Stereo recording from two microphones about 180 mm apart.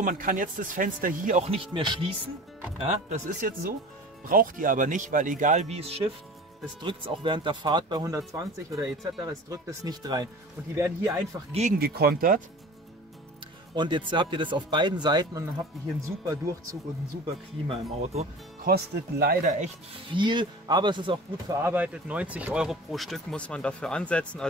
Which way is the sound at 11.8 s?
60° right (ahead or behind).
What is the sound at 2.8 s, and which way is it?
Speech, 40° right (ahead or behind).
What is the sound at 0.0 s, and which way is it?
Speech, 50° right (ahead or behind).